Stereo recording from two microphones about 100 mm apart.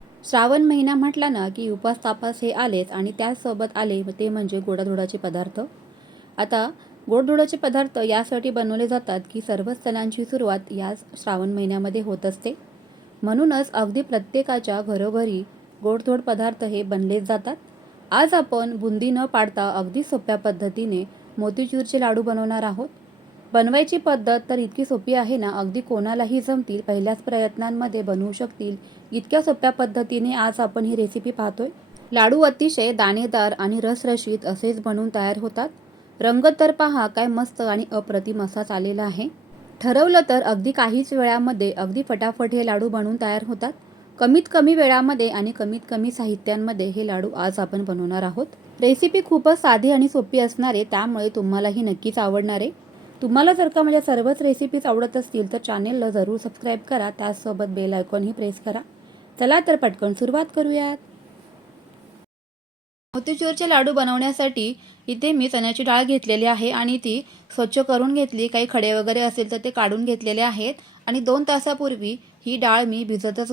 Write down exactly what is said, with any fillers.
श्रावण महिना म्हटला ना की उपास तापास हे आलेच आणि त्याचसोबत आले ते म्हणजे गोडाधोडाचे पदार्थ. आता गोडधोडाचे पदार्थ यासाठी बनवले जातात की सर्वच सणांची सुरुवात याच श्रावण महिन्यामध्ये होत असते. म्हणूनच अगदी प्रत्येकाच्या घरोघरी गोडधोड पदार्थ हे बनलेच जातात. आज आपण बुंदी न पाडता अगदी सोप्या पद्धतीने मोतीचूरचे लाडू बनवणार आहोत. बनवायची पद्धत तर इतकी सोपी आहे ना, अगदी कोणालाही जमतील, पहिल्याच प्रयत्नांमध्ये बनवू शकतील इतक्या सोप्या पद्धतीने आज आपण ही रेसिपी पाहतोय. लाडू अतिशय दाणेदार आणि रसरशीत असेच बनवून तयार होतात. रंग तर पहा काय मस्त आणि अप्रतिम असाच आलेला आहे. ठरवलं तर अगदी काहीच वेळामध्ये अगदी फटाफट हे लाडू बनवून तयार होतात. कमीत कमी वेळामध्ये आणि कमीत कमी साहित्यांमध्ये हे लाडू आज आपण बनवणार आहोत. रेसिपी खूपच साधी आणि सोपी असणार आहे, त्यामुळे तुम्हालाही नक्कीच आवडणार आहे. तुम्हाला जर का माझ्या सर्वच रेसिपीज आवडत असतील तर चॅनेलला जरूर सबस्क्राईब करा, त्याचसोबत बेल आयकॉनही प्रेस करा. चला तर पटकन सुरुवात करूयात. मोतीचूरचे लाडू बनवण्यासाठी इथे मी चण्याची डाळ घेतलेली आहे आणि ती स्वच्छ करून घेतली. काही खडे वगैरे असेल तर ते काढून घेतलेले आहेत आणि दोन तासापूर्वी ही डाळ मी भिजतच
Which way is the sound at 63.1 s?
40° right (ahead or behind).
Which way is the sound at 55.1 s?
50° right (ahead or behind).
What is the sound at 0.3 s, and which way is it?
A woman's voice, 45° right (ahead or behind).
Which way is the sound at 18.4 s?
40° right (ahead or behind).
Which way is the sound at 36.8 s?
45° right (ahead or behind).